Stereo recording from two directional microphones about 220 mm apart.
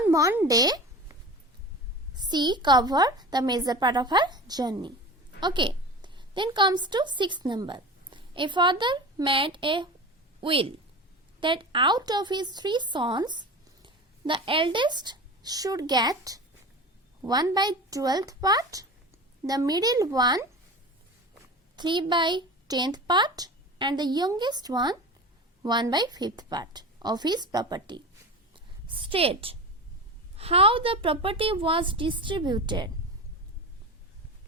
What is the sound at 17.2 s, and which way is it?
Speech, 20° right (ahead or behind).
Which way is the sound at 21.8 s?
20° right (ahead or behind).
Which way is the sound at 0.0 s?
15° right (ahead or behind).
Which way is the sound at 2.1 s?
20° right (ahead or behind).